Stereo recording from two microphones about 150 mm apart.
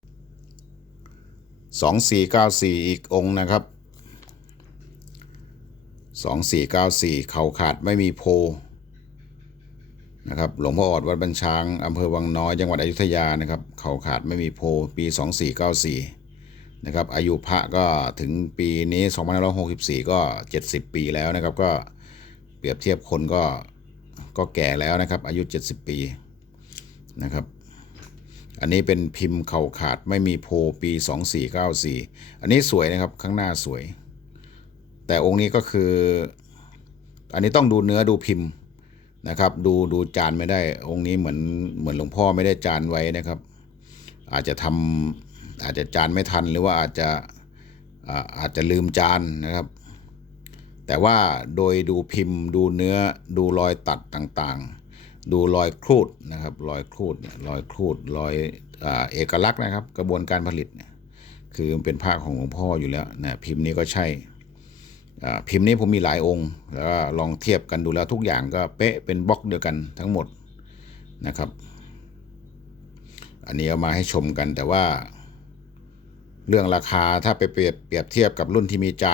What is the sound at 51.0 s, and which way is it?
Speech, 40° left (ahead or behind).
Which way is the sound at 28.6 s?
40° left (ahead or behind).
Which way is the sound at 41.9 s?
40° left (ahead or behind).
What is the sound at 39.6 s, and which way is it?
Speech, 40° left (ahead or behind).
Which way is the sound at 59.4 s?
40° left (ahead or behind).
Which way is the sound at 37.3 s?
40° left (ahead or behind).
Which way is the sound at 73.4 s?
35° left (ahead or behind).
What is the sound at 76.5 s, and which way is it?
Speech, 40° left (ahead or behind).